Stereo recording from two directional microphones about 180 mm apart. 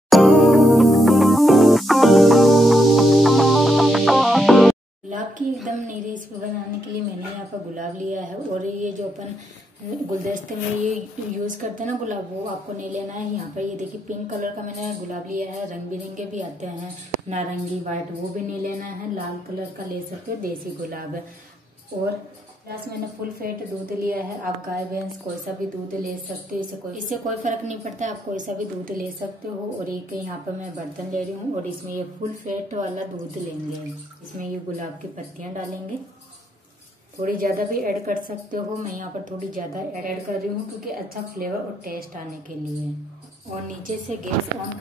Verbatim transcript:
गुलाब की एकदम नई रेसिपी बनाने के लिए मैंने यहाँ पर गुलाब लिया है और ये जो अपन गुलदस्ते में ये यूज करते हैं ना गुलाब, वो आपको नहीं लेना है। यहाँ पर ये देखिए पिंक कलर का मैंने गुलाब लिया है। रंग बिरंगे भी आते हैं, नारंगी, व्हाइट, वो भी नहीं लेना है। लाल कलर का ले सकते हो, देसी गुलाब है। और प्लस मैंने फुल फैट दूध लिया है। आप गाय भैंस कोई सा भी दूध ले सकते हो, इससे कोई इससे कोई फर्क नहीं पड़ता, आप कोई सा भी दूध ले सकते हो। और एक यहाँ पर मैं बर्तन ले रही हूँ और इसमें ये फुल फैट वाला दूध लेंगे। इसमें ये गुलाब की पत्तियां डालेंगे, थोड़ी ज्यादा भी ऐड कर सकते हो। मैं यहाँ पर थोड़ी ज्यादा ऐड कर रही हूँ क्योंकि अच्छा फ्लेवर और टेस्ट आने के लिए। और नीचे से गैस ऑन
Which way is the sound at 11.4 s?
45° right (ahead or behind).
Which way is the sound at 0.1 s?
Centre (ahead or behind).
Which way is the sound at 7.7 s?
45° right (ahead or behind).